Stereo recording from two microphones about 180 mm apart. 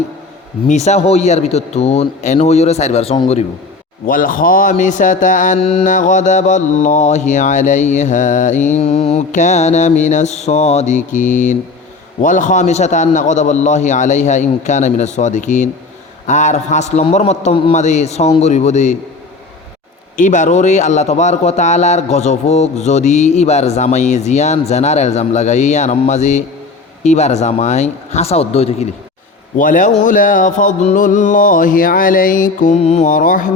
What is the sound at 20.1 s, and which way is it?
A man's voice, 45° left (ahead or behind).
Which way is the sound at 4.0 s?
50° left (ahead or behind).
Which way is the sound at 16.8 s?
40° left (ahead or behind).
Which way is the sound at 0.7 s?
40° left (ahead or behind).